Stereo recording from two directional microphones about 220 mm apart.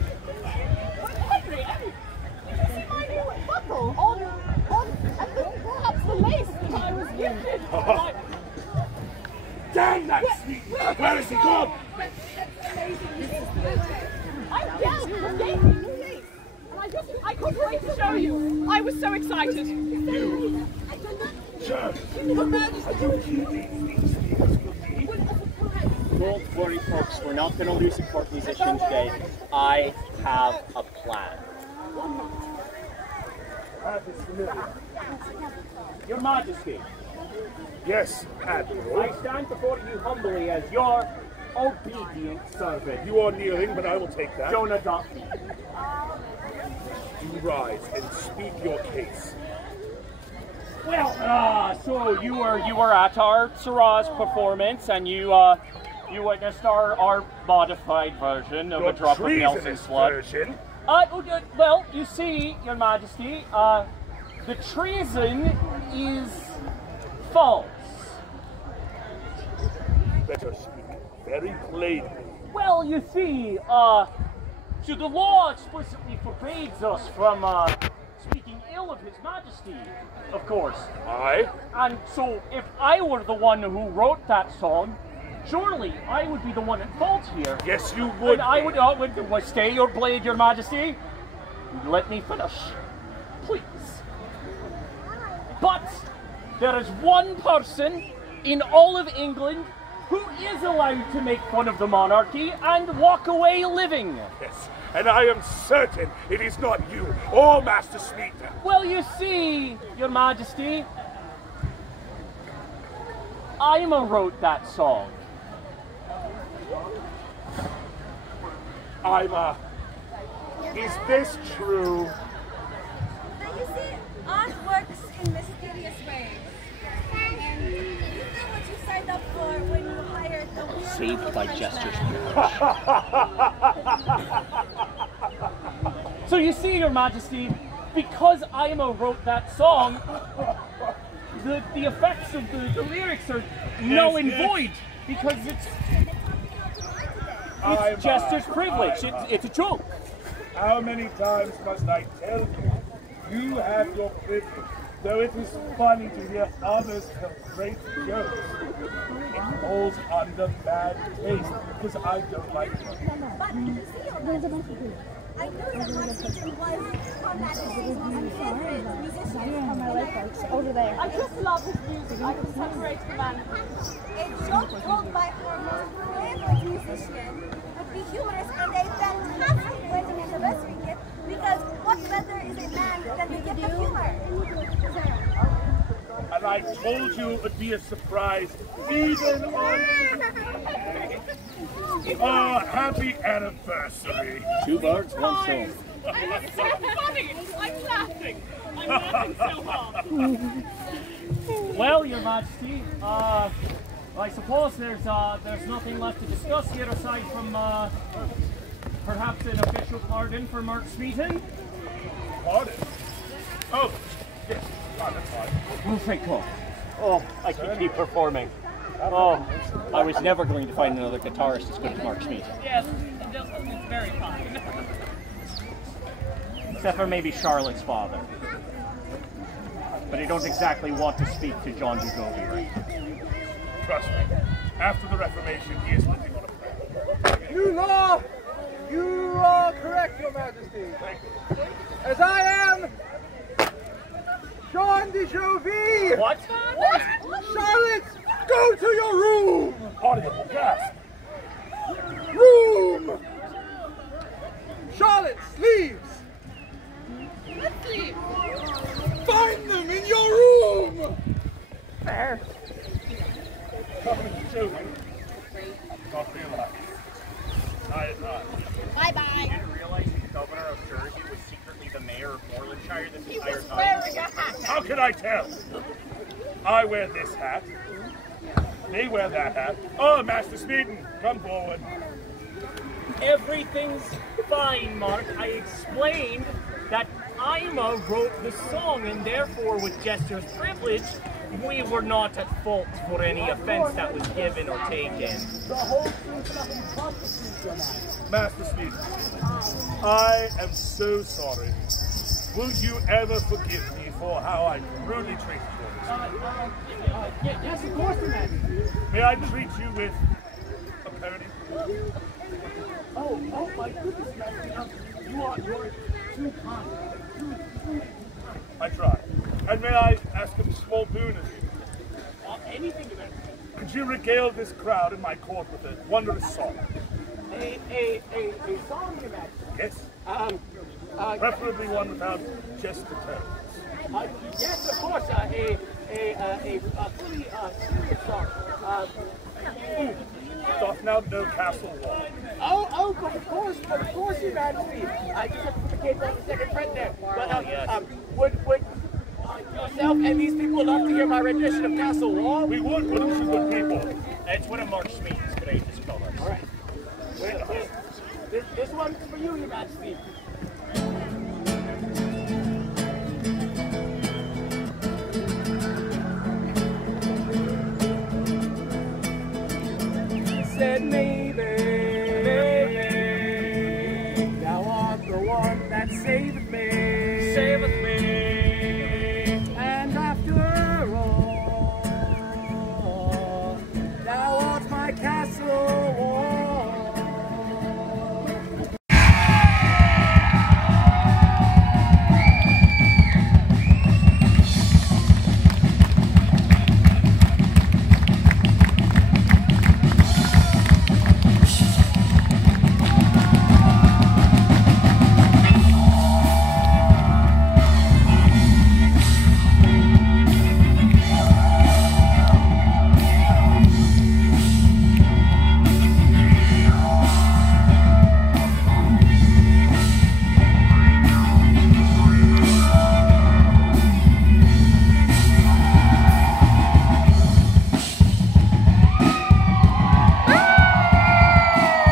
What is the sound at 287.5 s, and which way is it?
A man's voice, 5° left (ahead or behind).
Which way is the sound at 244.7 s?
15° left (ahead or behind).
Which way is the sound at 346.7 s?
Centre (ahead or behind).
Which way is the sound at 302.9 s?
5° left (ahead or behind).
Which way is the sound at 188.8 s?
25° right (ahead or behind).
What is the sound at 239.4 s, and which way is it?
A man's voice, 15° left (ahead or behind).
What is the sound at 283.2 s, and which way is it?
Speech, 25° left (ahead or behind).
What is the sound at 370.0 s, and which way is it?
Music, centre (ahead or behind).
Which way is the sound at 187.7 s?
5° right (ahead or behind).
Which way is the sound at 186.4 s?
25° left (ahead or behind).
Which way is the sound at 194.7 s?
10° right (ahead or behind).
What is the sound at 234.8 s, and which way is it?
A man's voice, 5° left (ahead or behind).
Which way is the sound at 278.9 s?
5° left (ahead or behind).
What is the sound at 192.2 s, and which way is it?
Speech, centre (ahead or behind).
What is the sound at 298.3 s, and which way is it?
Speech, 5° left (ahead or behind).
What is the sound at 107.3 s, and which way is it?
Speech, 5° left (ahead or behind).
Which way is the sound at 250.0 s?
5° left (ahead or behind).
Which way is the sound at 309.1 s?
10° left (ahead or behind).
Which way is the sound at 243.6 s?
15° left (ahead or behind).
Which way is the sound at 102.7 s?
10° right (ahead or behind).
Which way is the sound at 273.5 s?
10° left (ahead or behind).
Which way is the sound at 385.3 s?
10° right (ahead or behind).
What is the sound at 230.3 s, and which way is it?
Speech, centre (ahead or behind).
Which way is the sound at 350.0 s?
Centre (ahead or behind).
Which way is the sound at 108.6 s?
20° left (ahead or behind).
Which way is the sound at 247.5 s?
15° left (ahead or behind).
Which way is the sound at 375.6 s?
10° right (ahead or behind).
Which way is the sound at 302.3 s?
20° left (ahead or behind).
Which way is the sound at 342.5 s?
Centre (ahead or behind).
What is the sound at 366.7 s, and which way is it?
Music, centre (ahead or behind).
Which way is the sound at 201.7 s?
5° right (ahead or behind).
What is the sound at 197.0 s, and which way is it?
Speech, centre (ahead or behind).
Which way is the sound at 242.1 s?
15° left (ahead or behind).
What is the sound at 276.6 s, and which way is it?
A man's voice, centre (ahead or behind).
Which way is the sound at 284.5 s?
10° left (ahead or behind).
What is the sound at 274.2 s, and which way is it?
Cricket, 5° left (ahead or behind).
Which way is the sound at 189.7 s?
40° left (ahead or behind).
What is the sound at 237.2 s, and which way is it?
Artillery fire, 15° left (ahead or behind).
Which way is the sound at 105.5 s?
35° left (ahead or behind).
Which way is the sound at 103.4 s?
20° left (ahead or behind).